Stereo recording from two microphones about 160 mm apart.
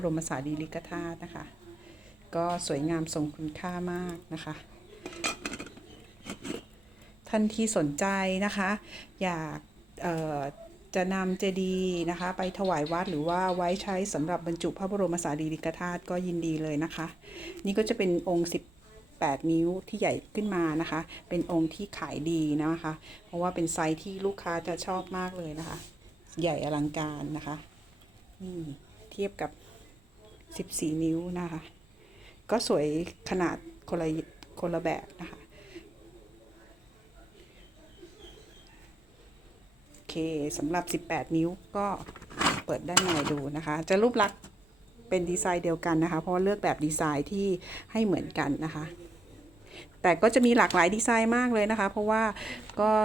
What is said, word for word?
บรมสารีริกธาตุนะคะก็สวยงามทรงคุณค่ามากนะคะท่านที่สนใจนะคะอยากเอ่อจะนำเจดีย์นะคะไปถวายวัดหรือว่าไว้ใช้สำหรับบรรจุพระบรมสารีริกธาตุก็ยินดีเลยนะคะนี่ก็จะเป็นองค์สิบแปดนิ้วที่ใหญ่ขึ้นมานะคะเป็นองค์ที่ขายดีนะคะเพราะว่าเป็นไซส์ที่ลูกค้าจะชอบมากเลยนะคะใหญ่อลังการนะคะนี่เทียบกับสิบสี่นิ้วนะคะก็สวยขนาดคนละคนละแบบนะคะโอเคสำหรับสิบแปดนิ้วก็เปิดด้านในดูนะคะจะรูปลักษณ์เป็นดีไซน์เดียวกันนะคะเพราะเลือกแบบดีไซน์ที่ให้เหมือนกันนะคะแต่ก็จะมีหลากหลายดีไซน์มากเลยนะคะเพราะว่าก็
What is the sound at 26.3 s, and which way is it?
A woman's voice, 30° right (ahead or behind).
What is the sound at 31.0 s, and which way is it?
A woman's voice, 5° right (ahead or behind).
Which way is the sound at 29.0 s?
10° right (ahead or behind).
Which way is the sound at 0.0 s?
5° right (ahead or behind).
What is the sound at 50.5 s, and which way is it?
A woman's voice, 5° right (ahead or behind).